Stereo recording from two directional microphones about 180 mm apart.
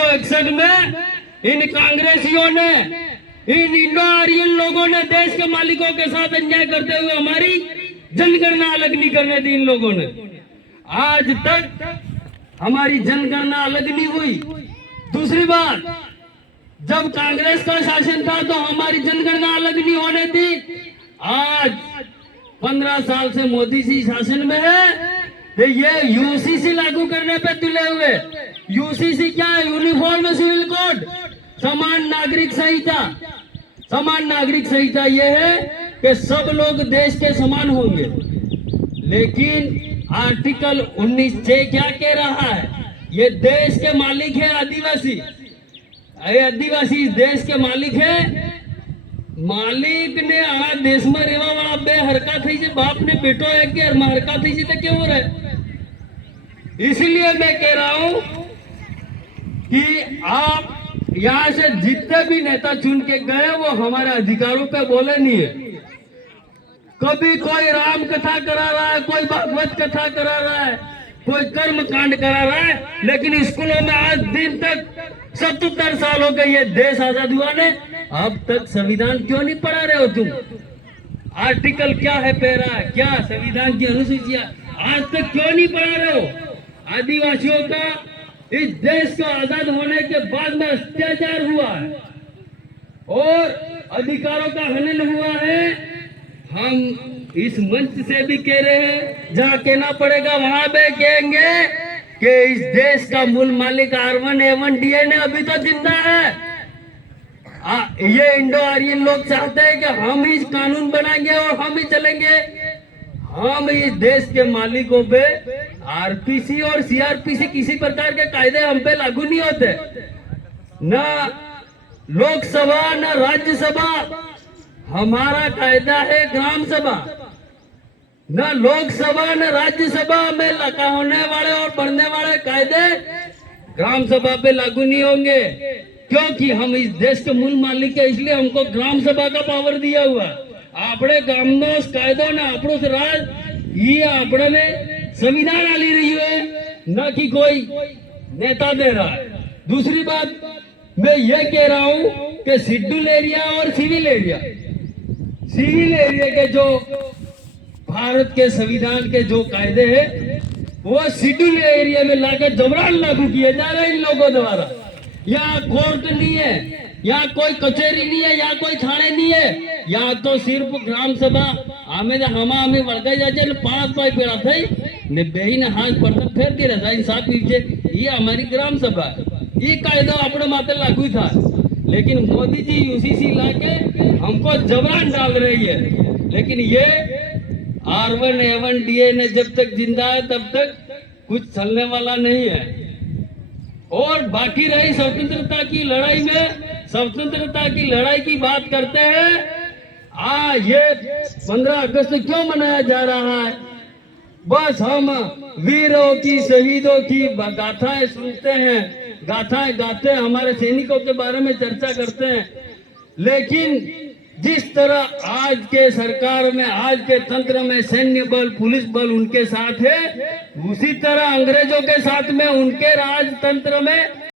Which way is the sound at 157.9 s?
25° left (ahead or behind).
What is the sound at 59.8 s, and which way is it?
A man's voice, 20° left (ahead or behind).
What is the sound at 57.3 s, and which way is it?
A man's voice, 35° left (ahead or behind).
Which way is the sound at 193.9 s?
35° left (ahead or behind).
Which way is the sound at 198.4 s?
25° left (ahead or behind).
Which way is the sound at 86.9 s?
70° right (ahead or behind).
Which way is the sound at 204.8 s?
20° left (ahead or behind).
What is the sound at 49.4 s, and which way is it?
A man's voice, 30° left (ahead or behind).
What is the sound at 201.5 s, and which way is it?
A man's voice, 20° left (ahead or behind).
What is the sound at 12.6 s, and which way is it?
A man's voice, 15° left (ahead or behind).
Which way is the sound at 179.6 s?
30° left (ahead or behind).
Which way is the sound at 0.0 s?
20° left (ahead or behind).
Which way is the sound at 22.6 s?
25° left (ahead or behind).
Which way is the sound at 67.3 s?
20° left (ahead or behind).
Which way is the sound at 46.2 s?
30° left (ahead or behind).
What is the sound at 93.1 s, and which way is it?
A man's voice, 35° right (ahead or behind).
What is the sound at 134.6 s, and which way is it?
A man's voice, 20° left (ahead or behind).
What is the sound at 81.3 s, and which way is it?
A man's voice, 5° right (ahead or behind).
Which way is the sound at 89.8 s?
70° right (ahead or behind).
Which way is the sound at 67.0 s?
20° left (ahead or behind).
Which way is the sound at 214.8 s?
40° left (ahead or behind).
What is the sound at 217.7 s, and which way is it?
A man's voice, 40° left (ahead or behind).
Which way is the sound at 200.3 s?
40° left (ahead or behind).